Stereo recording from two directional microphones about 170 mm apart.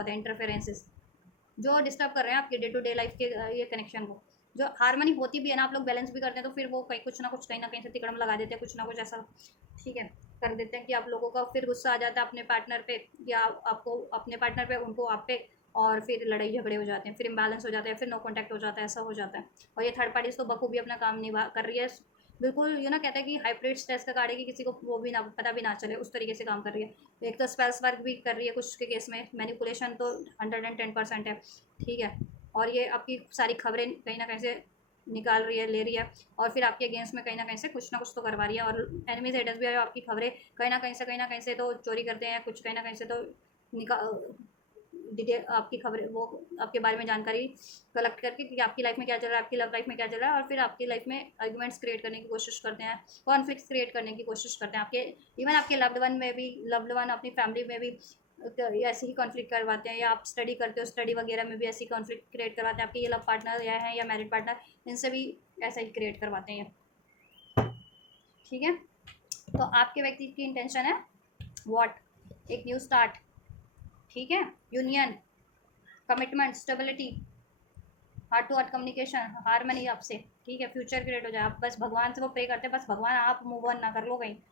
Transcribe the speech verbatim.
है इंटरफेरेंसेस जो डिस्टर्ब कर रहे हैं आपके डे टू डे लाइफ के ये कनेक्शन को। जो हार्मनी होती भी है ना, आप लोग बैलेंस भी करते हैं तो फिर वो कहीं कुछ ना कुछ कहीं ना कहीं से तिकड़म लगा देते हैं, कुछ ना कुछ ऐसा ठीक है कर देते हैं कि आप लोगों का फिर गुस्सा आ जाता है अपने पार्टनर पे या आपको अपने पार्टनर पे, उनको आप पे, और फिर लड़ाई झगड़े हो जाते हैं, फिर इम्बैलेंस हो जाता है, फिर नो कॉन्टैक्ट हो जाता है, ऐसा हो जाता है। और ये थर्ड पार्टीज तो बखूबी अपना काम निभा कर रही है, बिल्कुल ये ना कहता है कि हाइब्रिड स्ट्रेस का कार्ड है कि किसी को वो भी ना पता भी ना चले, उस तरीके से काम कर रही है। एक तो स्पेल्स वर्क भी कर रही है कुछ के केस में, मैनिपुलेशन तो हंड्रेड एंड टेन परसेंट है ठीक है। और ये आपकी सारी खबरें कहीं ना कहीं से निकाल रही है, ले रही है, और फिर आपके अगेंस्ट में कहीं ना कहीं से कुछ ना कुछ तो करवा रही है। और एनिमीज हेटर्स भी आपकी खबरें कहीं ना कहीं से कहीं ना कहीं से तो चोरी करते हैं, कुछ कहीं ना कहीं से तो निकाल डिटेल आपकी खबरें, वो आपके बारे में जानकारी कलेक्ट करके कि आपकी लाइफ में क्या चल रहा है, आपकी लव लाइफ में क्या चल रहा है, और फिर आपकी लाइफ में आर्गुमेंट्स क्रिएट करने की कोशिश करते हैं, कॉन्फ्लिक्ट्स क्रिएट करने की कोशिश करते हैं। आपके इवन आपके लव्ड वन में भी, लव्ड वन अपनी फैमिली में भी ऐसे ही कॉन्फ्लिक्ट करवाते हैं, या आप स्टडी करते हो स्टडी वगैरह में भी ऐसी कॉन्फ्लिक्ट क्रिएट करवाते हैं। आपके ये लव पार्टनर या है या मैरिड पार्टनर, इनसे भी ऐसा ही क्रिएट करवाते हैं ठीक है। तो आपके व्यक्ति की इंटेंशन है व्हाट, एक न्यू स्टार्ट ठीक है, union, commitment, stability, heart to heart communication, harmony आपसे ठीक है, फ्यूचर क्रिएट हो जाए। आप बस भगवान से वो प्रे करते हैं, बस भगवान आप मूव ऑन ना कर लो कहीं,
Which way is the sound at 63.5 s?
70° left (ahead or behind).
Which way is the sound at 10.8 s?
60° left (ahead or behind).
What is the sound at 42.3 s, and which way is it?
Speech, 70° left (ahead or behind).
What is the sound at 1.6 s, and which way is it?
A woman's voice, 65° left (ahead or behind).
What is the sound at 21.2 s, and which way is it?
A woman's voice, 70° left (ahead or behind).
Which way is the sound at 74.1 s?
45° left (ahead or behind).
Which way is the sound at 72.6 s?
55° left (ahead or behind).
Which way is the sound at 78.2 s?
60° left (ahead or behind).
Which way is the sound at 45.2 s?
65° left (ahead or behind).